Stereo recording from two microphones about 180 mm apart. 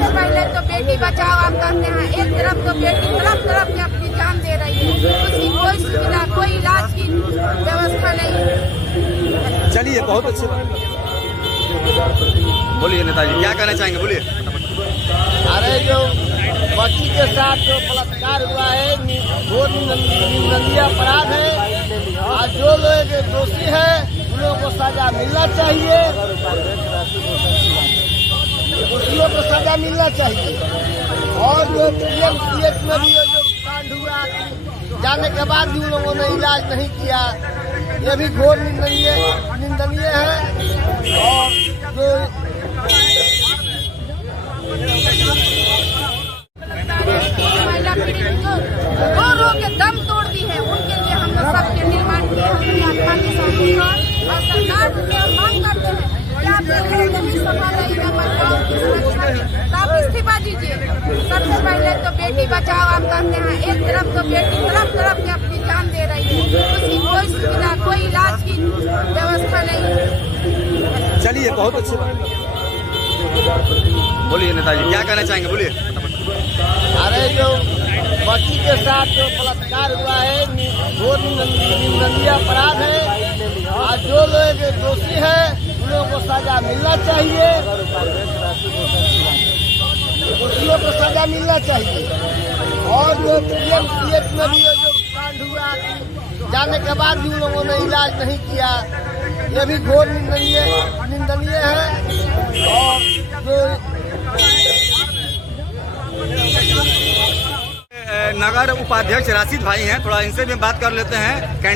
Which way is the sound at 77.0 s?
Centre (ahead or behind).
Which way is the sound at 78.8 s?
5° right (ahead or behind).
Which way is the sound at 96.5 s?
5° left (ahead or behind).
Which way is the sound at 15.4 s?
Centre (ahead or behind).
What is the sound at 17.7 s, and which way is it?
Speech, centre (ahead or behind).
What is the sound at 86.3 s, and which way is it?
Speech, 15° right (ahead or behind).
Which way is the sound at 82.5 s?
35° right (ahead or behind).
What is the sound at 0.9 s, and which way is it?
Vehicle, centre (ahead or behind).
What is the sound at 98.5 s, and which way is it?
A man's voice, 5° left (ahead or behind).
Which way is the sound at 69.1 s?
10° right (ahead or behind).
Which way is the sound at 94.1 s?
Centre (ahead or behind).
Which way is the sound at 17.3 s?
10° right (ahead or behind).